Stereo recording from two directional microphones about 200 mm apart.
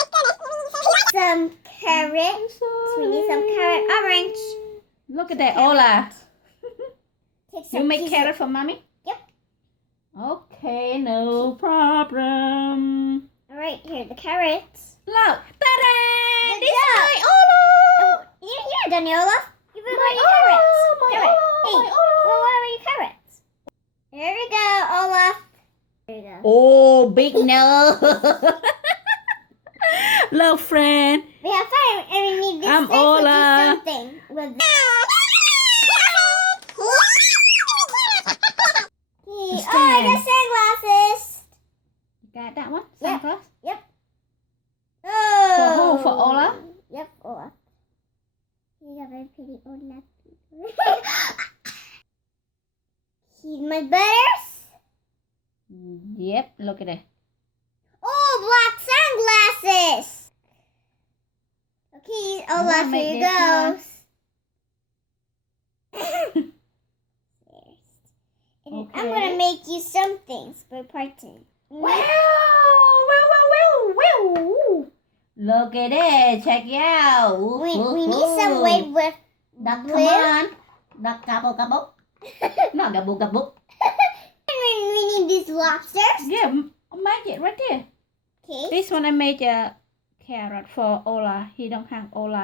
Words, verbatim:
Some carrots. So we need some carrot orange. Look at that, Ola. You make carrot for mommy? Yep. Okay, no problem. All right, here are the carrots. Look, ta-da! This is my Ola. Oh, you're done, Ola. You've been my Ola, carrots. My Ola, hey, my Ola. Well, where are your carrots? Here we go, Olaf. There you go. Oh, big nose. Hello, friend. We have fire and we need this I'm thing Ola. To do something with this. Oh, I got sunglasses. You got that one? Sunglasses? Yep. Yep. Oh. For who? For Ola? Yep, Ola. You got very pretty Ola. He's my butters. Yep, look at it. Oh, black sunglasses. Okay, Ola, here goes. And okay. I'm gonna make you something for parting. Wow! Wow! Wow! Wow! Wow! Look at it! Check it out! Ooh, we ooh, we need ooh. some weight with Duck, come on! Duck, gobble, gobble. Not gobble, gobble. And we need these lobsters. Yeah, make it right there. Okay. This one I made a carrot for Ola. He don't have Ola.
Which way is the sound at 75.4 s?
45° left (ahead or behind).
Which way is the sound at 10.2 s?
45° left (ahead or behind).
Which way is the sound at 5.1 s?
45° left (ahead or behind).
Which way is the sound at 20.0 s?
45° left (ahead or behind).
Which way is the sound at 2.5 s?
45° left (ahead or behind).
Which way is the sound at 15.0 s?
45° left (ahead or behind).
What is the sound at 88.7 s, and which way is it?
Speech, 45° left (ahead or behind).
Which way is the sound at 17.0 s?
45° left (ahead or behind).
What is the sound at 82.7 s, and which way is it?
Speech, 45° left (ahead or behind).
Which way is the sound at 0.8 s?
20° left (ahead or behind).